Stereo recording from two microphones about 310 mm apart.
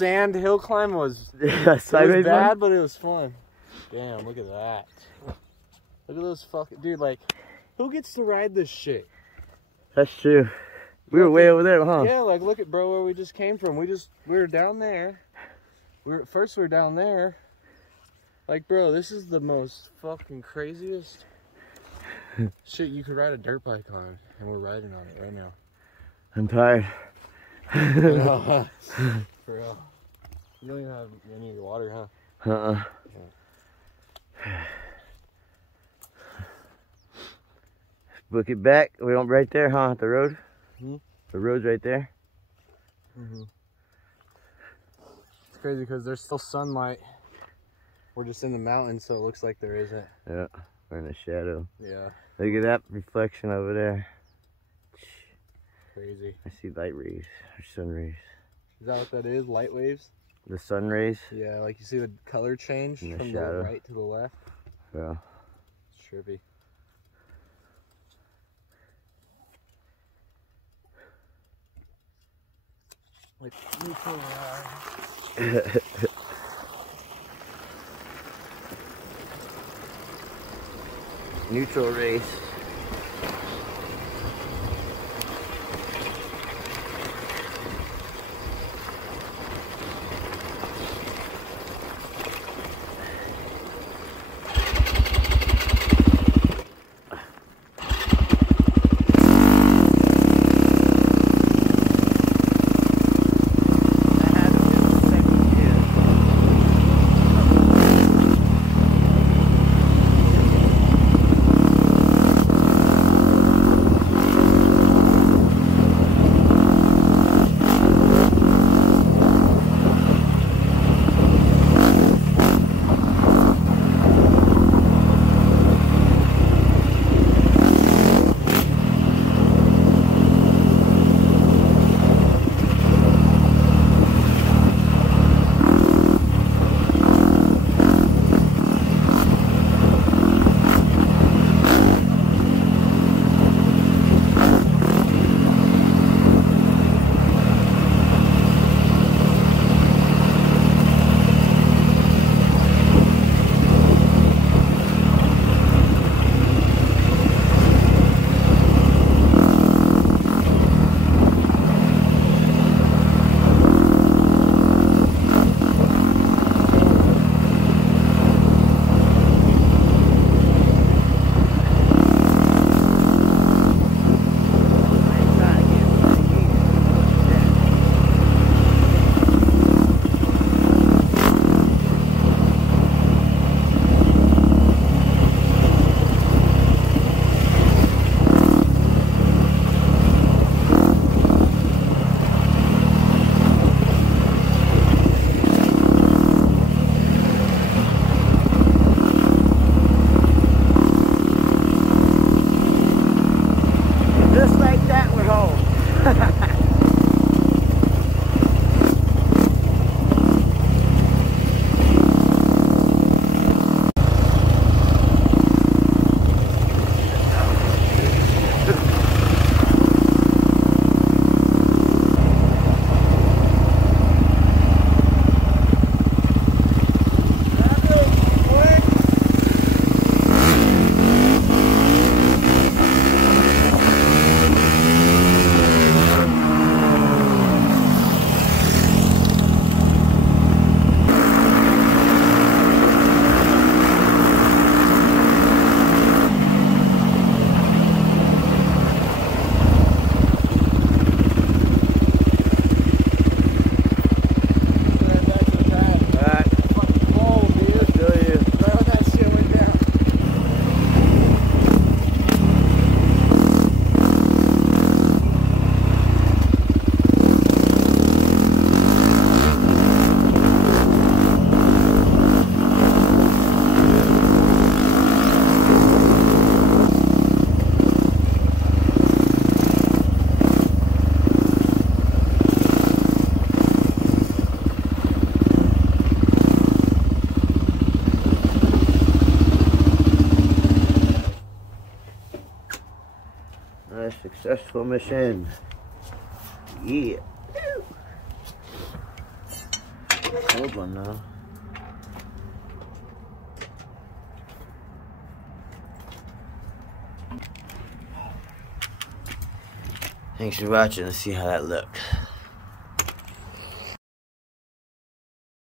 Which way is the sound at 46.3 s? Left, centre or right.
Centre.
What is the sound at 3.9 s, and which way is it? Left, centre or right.
Speech, centre.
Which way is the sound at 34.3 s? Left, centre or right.
Centre.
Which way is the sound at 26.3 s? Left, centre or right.
Centre.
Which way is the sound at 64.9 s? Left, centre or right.
Centre.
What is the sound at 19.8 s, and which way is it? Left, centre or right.
Speech, centre.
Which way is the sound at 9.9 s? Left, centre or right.
Right.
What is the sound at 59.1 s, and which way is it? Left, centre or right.
Speech, left.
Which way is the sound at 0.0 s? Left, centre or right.
Centre.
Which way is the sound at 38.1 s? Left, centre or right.
Centre.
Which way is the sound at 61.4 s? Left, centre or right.
Left.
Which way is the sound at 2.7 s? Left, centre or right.
Left.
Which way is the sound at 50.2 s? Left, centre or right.
Centre.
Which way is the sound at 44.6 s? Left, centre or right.
Centre.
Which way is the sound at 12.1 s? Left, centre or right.
Left.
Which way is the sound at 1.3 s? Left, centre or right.
Centre.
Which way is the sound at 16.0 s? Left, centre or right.
Left.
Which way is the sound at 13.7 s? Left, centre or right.
Centre.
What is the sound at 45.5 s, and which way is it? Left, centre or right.
Speech, centre.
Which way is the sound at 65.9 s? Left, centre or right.
Left.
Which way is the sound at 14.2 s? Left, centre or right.
Left.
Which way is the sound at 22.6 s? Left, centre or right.
Right.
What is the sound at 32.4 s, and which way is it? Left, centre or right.
Speech, centre.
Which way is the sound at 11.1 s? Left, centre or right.
Centre.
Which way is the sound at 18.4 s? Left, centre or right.
Left.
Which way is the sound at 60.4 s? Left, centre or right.
Centre.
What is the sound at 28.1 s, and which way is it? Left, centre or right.
Speech, left.